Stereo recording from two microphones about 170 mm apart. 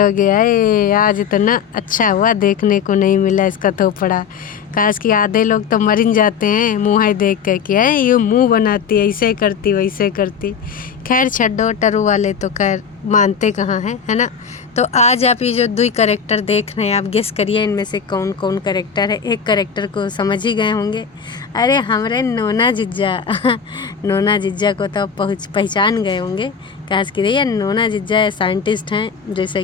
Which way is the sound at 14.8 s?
40° left (ahead or behind).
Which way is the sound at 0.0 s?
55° left (ahead or behind).